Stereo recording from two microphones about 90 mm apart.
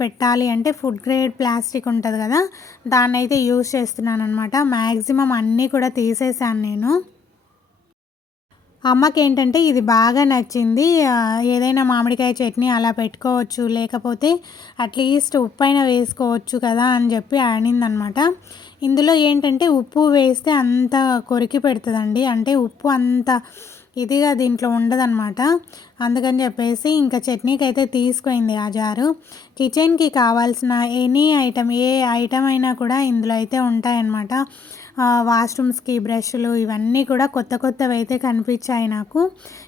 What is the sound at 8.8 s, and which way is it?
Speech, 50° left (ahead or behind).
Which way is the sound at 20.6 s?
30° left (ahead or behind).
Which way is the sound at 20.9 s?
50° left (ahead or behind).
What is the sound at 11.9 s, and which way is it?
Speech, 50° left (ahead or behind).